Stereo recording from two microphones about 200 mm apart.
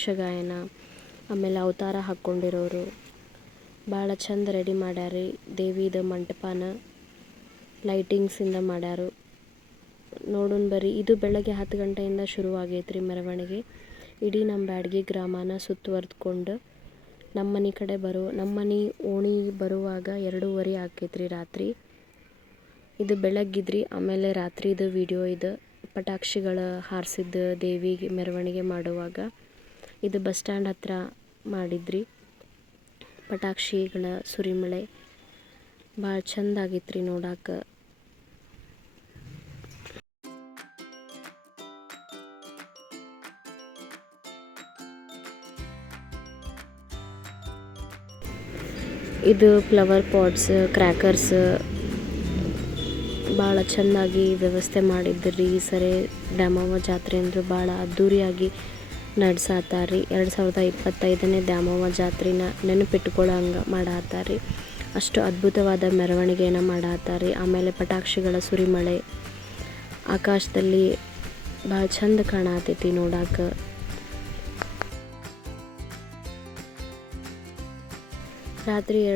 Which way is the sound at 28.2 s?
5° left (ahead or behind).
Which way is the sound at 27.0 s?
30° right (ahead or behind).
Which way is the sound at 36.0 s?
5° left (ahead or behind).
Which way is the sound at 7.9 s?
5° left (ahead or behind).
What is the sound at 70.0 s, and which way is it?
Speech, 5° left (ahead or behind).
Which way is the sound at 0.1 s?
5° left (ahead or behind).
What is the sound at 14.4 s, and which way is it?
Speech, 5° left (ahead or behind).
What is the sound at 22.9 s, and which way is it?
Speech, 5° left (ahead or behind).